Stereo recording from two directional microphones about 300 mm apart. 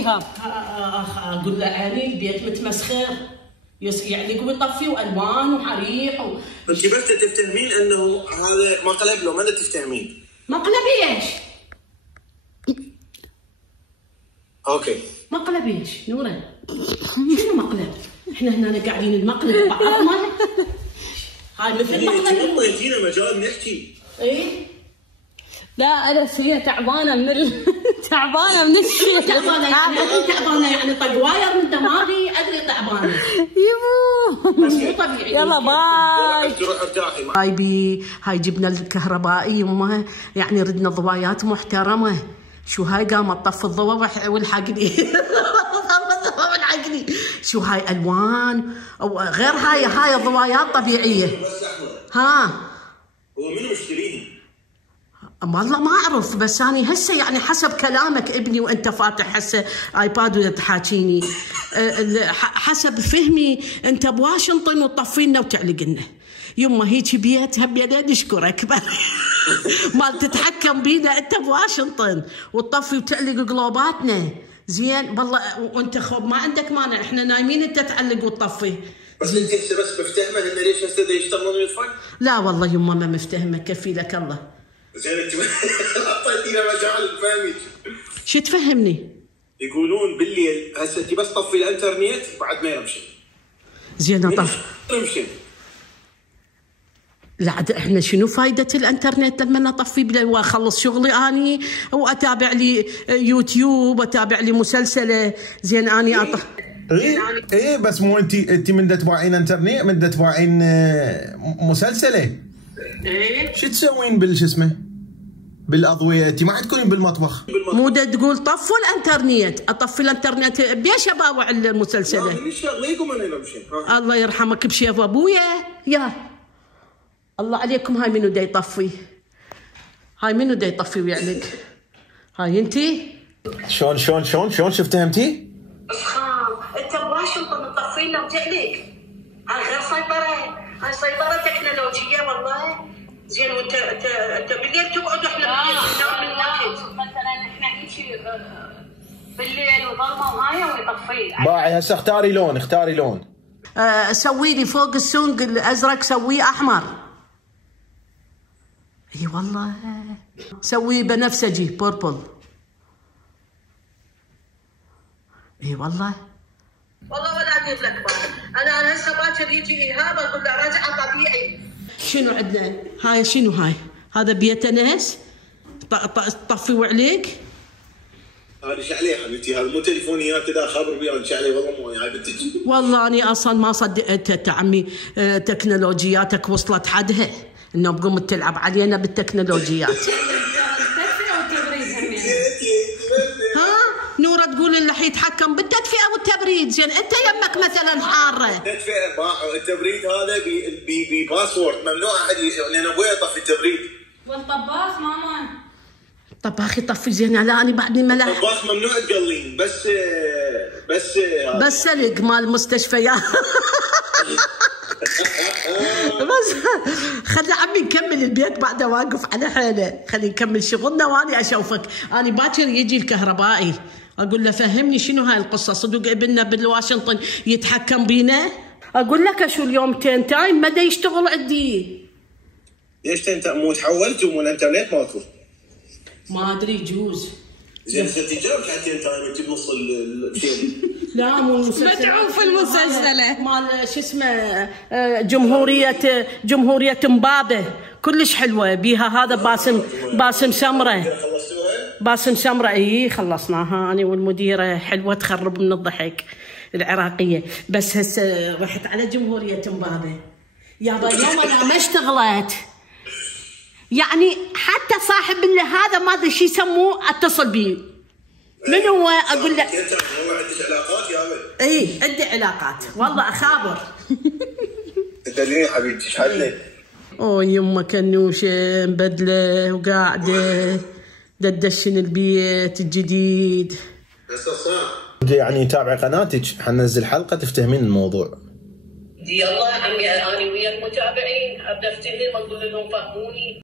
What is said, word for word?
اقول له علي البيت متمسخر، يعني يقوم يطفي والوان وحريق و... انت بس تفتهمين انه هذا مقلب له، ماذا تفتهمين؟ مقلب ايش؟ اوكي مقلب ايش؟ نورة شنو مقلب؟ احنا هنا قاعدين نمقلب بعضنا. هاي مثل مقلب. انت ما يجينا مجال نحكي. ايه لا انا هي تعبانه من ال... تعبانه من الشيء. تعبانه يعني تعبانه يعني طقواير من دماغي ادري تعبانه. يبو بس مو طبيعي. يلا باي. تروح ارتاحي. هاي بي هاي جبنا الكهربائي يمه يعني ردنا ضوايات محترمه. شو هاي قامت طف الضوء والحقني. والحقني. شو هاي الوان غير هاي هاي ضوايات طبيعيه. ها هو منو مشتريها؟ والله ما اعرف بس انا هسه يعني حسب كلامك ابني وانت فاتح هسه ايباد وتحاكيني حسب فهمي انت بواشنطن وتطفينا وتعلق لنا. يمه هيك بيت همين نشكرك مال تتحكم بينا انت بواشنطن وتطفي وتعلق قلوباتنا زين. والله وانت خب ما عندك مانع احنا نايمين انت تعلق وتطفي. بس انت هسه بس مفتهمه انه ليش هسه يشتغلون ويطفي؟ لا والله يمه ما مفتهمه كفي لك الله. زين انت اعطيتينا مجال نفهمك. شو تفهمني؟ يقولون بالليل هسه انت بس طفي الانترنت بعد ما يرمشن. زين طف يرمشن. لا عاد احنا شنو فايدة الانترنت لما اطفي بلا واخلص شغلي اني واتابع لي يوتيوب واتابع لي مسلسله زين اني اطف. ايه ايه بس مو انت انت من تتبعين انترنت من تتبعين مسلسله. ايه شو تسوين بالش اسمه؟ بالاضويه انت ما تكونين بالمطبخ. مو دا تقول طفوا الانترنت، اطفي الانترنت بيش اباوع المسلسله. الله يرحمك بشيف ابويا يا الله عليكم. هاي منو دا يطفي؟ هاي منو دا يطفي ويعلق؟ هاي انتي؟ شلون شلون شلون شلون شو فهمتي؟ اسخام انت بواشنطن تطفينا وتعلق. هاي غير سيطره، هاي سيطره تكنولوجيه والله. زين وانت انت انت بالليل تقعد واحنا بالليل ننام ناكد. مثلا احنا هيك بالليل وظلمه وهاي ويطفي. باعي هسه اختاري لون اختاري لون. أه سوي لي فوق السونق الازرق سويه احمر. اي والله سويه بنفسجي بوربل. اي والله والله ولا ادير لك بال. انا انا هسه باكر يجي ايهاب اقول له رجعه طبيعي. شنو عندنا؟ هاي شنو هاي؟ هذا بيت ناس طفي وعليق؟ هذا شعليه حبيبتي، هذا مو تليفونيات كذا خبر وياك شعليه والله مو هاي بنتك. والله اني اصلا ما صدقت عمي تكنولوجياتك وصلت حدها انه بقوم تلعب علينا بالتكنولوجيات. ها نوره تقول اللي حيتحكم بالتدفئه والتبريد. زين انت يمك مثلا حاره التدفئه باعوا التبريد هذا بباسورد ممنوع احد لان ابوي يطفي التبريد. والطباخ ماما طباخ يطفي. زين لا انا بعدني ملاح. الطباخ ممنوع تقلين بس بس بس سلق مال المستشفيات. بس خلي عمي نكمل البيت بعده واقف على حاله. خلي نكمل شغلنا واني اشوفك. انا باكر يجي الكهربائي اقول له فهمني شنو هاي القصه. صدق ابننا بالواشنطن يتحكم بينا. اقول لك شو اليوم تين تايم مدى يشتغل عندي. ليش تين تايم مو تحولتوا مو الانترنت ماكو؟ ما ادري يجوز. زين انت تجاوبش على تين تايم انت بنص الشيء. لا مو المسلسل متعوب في المسلسله مال شو اسمه جمهوريه جمهوريه مبابه كلش حلوه بيها هذا باسم باسم سمره. باسم سمره اي خلصناها انا والمديره. حلوه تخرب من الضحك العراقيه. بس هسه رحت على جمهوريه مبابه يابا اليوم انا ما اشتغلت يعني حتى صاحب اللي هذا ما ادري شو يسموه اتصل بيه. من هو؟ اقول له انت هو عندك علاقات يا ولد؟ اي عندي علاقات والله اخابر. تدليني حبيبتي ايش حالك؟ اوه يمه كنوشه مبدله وقاعده تدشن البيت الجديد. هسه صار يعني تابعي قناتك حننزل حلقه تفتهمين الموضوع. دي الله عمي انا ويا المتابعين ابدا افتهم اقول لهم فهموني.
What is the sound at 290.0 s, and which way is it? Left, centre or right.
A woman's voice, right.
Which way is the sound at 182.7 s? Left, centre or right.
Centre.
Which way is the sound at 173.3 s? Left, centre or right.
Left.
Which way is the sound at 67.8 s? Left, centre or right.
Centre.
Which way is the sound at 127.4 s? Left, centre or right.
Centre.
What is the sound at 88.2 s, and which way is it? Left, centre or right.
A woman's voice, left.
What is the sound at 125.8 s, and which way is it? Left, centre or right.
A man's voice, centre.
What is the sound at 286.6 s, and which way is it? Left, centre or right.
Speech, centre.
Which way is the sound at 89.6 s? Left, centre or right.
Centre.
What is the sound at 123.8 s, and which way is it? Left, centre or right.
A man's voice, centre.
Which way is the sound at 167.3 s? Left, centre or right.
Centre.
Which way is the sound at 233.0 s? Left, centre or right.
Centre.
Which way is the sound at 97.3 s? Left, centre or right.
Centre.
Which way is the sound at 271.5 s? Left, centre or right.
Centre.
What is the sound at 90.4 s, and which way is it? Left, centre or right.
A man's voice, centre.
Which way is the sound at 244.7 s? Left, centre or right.
Centre.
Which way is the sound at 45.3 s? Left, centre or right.
Centre.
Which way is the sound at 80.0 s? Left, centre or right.
Left.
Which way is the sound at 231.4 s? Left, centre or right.
Centre.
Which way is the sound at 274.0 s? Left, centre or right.
Centre.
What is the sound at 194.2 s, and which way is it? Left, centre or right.
A man's voice, left.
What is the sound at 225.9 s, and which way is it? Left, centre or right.
A man's voice, centre.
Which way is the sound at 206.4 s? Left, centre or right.
Centre.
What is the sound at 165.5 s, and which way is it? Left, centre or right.
A man's voice, centre.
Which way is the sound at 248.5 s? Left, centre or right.
Centre.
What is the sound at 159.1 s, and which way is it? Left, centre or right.
A woman's voice, centre.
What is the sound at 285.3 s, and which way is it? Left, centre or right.
Speech, centre.